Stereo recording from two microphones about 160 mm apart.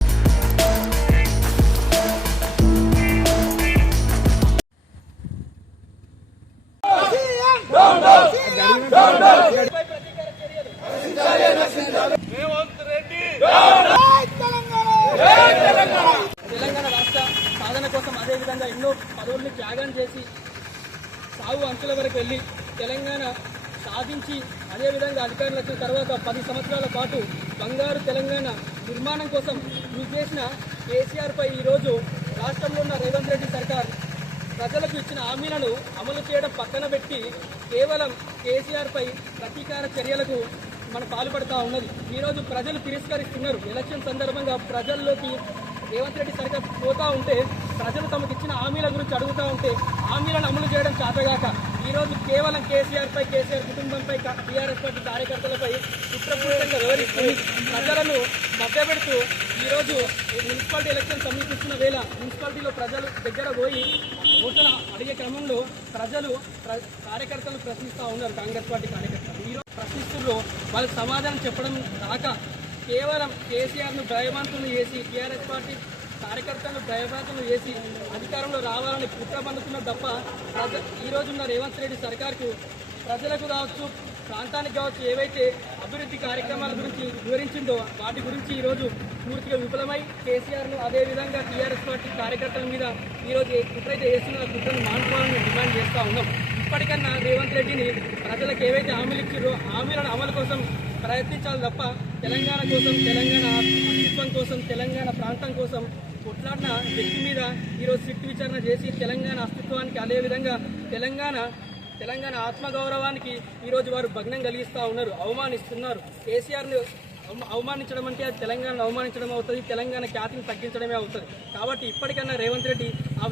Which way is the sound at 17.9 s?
15° right (ahead or behind).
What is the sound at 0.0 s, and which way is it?
Music, centre (ahead or behind).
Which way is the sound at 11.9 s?
10° right (ahead or behind).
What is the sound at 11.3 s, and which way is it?
Chatter, 15° left (ahead or behind).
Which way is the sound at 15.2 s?
20° left (ahead or behind).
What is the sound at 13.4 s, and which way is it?
Battle cry, 10° left (ahead or behind).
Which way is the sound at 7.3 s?
15° right (ahead or behind).